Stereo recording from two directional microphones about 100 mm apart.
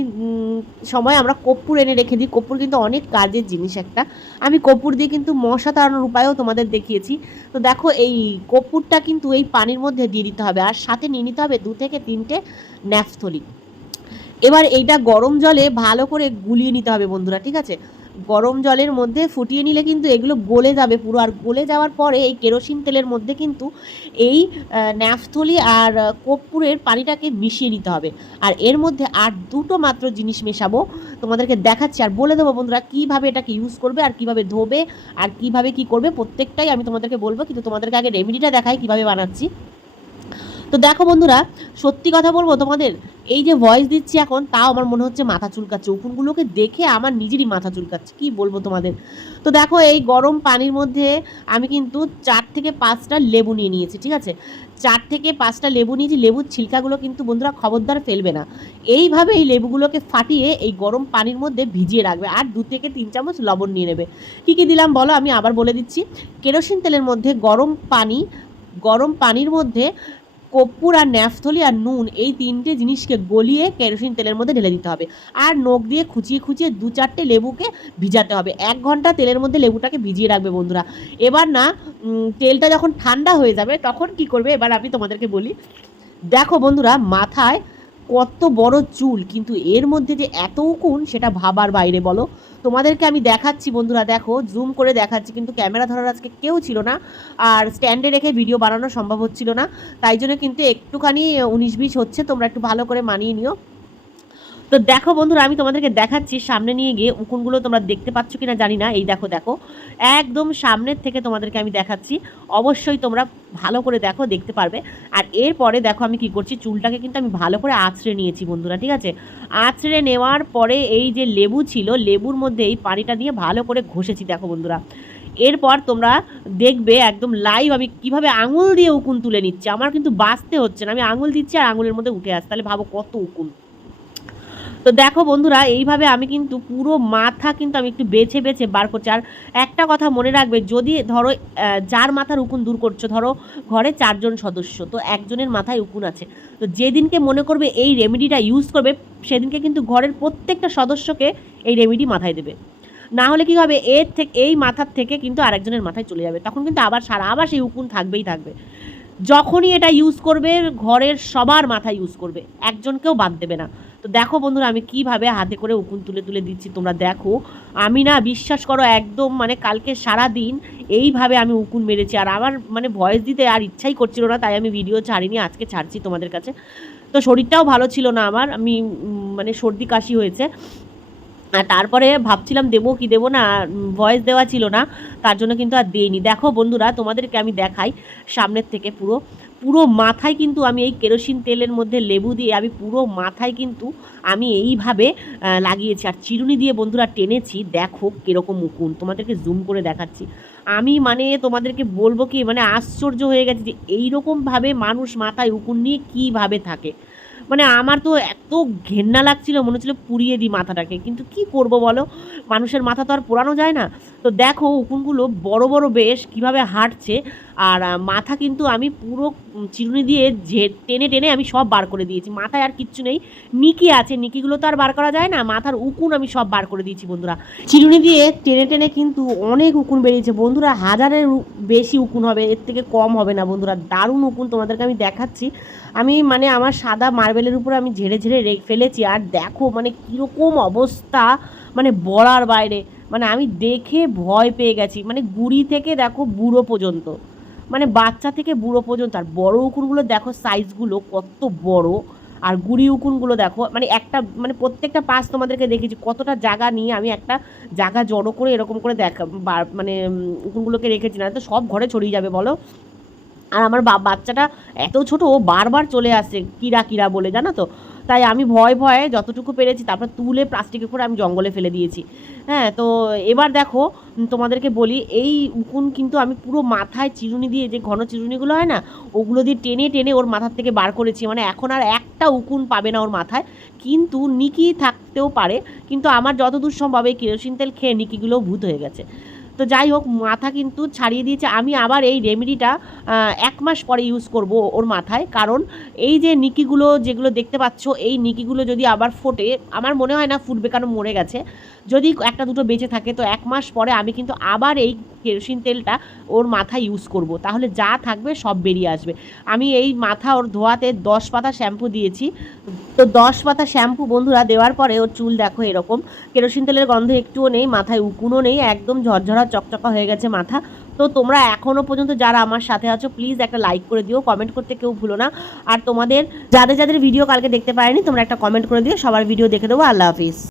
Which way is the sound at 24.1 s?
45° left (ahead or behind).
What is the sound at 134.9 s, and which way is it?
A woman's voice, 15° left (ahead or behind).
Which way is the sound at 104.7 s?
20° left (ahead or behind).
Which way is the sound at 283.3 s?
10° left (ahead or behind).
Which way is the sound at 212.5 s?
15° left (ahead or behind).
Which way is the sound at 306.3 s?
Centre (ahead or behind).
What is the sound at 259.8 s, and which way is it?
Speech, 20° left (ahead or behind).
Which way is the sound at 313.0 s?
25° left (ahead or behind).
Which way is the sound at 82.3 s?
40° left (ahead or behind).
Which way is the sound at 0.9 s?
35° left (ahead or behind).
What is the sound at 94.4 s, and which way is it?
A woman's voice, 25° left (ahead or behind).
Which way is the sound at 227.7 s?
50° left (ahead or behind).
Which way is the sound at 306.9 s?
Centre (ahead or behind).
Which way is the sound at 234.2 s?
10° left (ahead or behind).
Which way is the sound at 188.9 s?
15° left (ahead or behind).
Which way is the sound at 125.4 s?
15° left (ahead or behind).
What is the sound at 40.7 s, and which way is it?
A woman's voice, 45° left (ahead or behind).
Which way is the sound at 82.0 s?
20° left (ahead or behind).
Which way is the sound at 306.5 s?
10° left (ahead or behind).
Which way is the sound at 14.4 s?
40° left (ahead or behind).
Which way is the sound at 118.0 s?
15° left (ahead or behind).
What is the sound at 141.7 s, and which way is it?
Speech, 20° left (ahead or behind).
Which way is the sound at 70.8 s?
40° left (ahead or behind).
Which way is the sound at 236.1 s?
25° left (ahead or behind).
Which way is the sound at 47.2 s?
35° left (ahead or behind).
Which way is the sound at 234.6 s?
30° left (ahead or behind).